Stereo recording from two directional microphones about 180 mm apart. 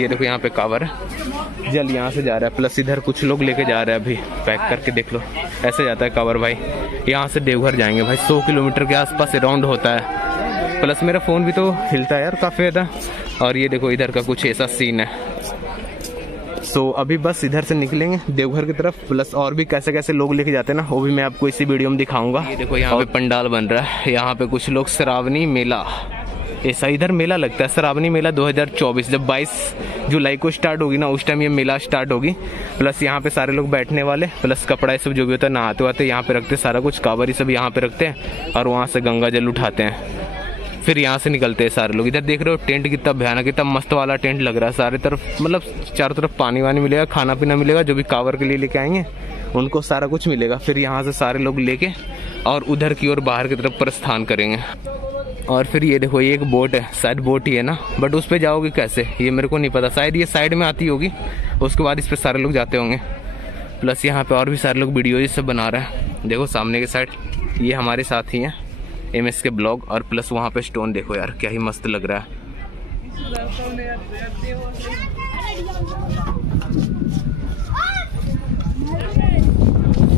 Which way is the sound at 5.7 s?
5° right (ahead or behind).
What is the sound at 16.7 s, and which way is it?
A man's voice, 10° right (ahead or behind).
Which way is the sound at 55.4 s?
15° left (ahead or behind).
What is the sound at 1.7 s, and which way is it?
A man's voice, 15° right (ahead or behind).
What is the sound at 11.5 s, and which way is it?
A man's voice, 10° right (ahead or behind).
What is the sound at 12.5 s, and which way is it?
Speech, centre (ahead or behind).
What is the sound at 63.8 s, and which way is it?
Speech, 10° left (ahead or behind).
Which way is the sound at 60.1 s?
10° left (ahead or behind).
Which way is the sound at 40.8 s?
Centre (ahead or behind).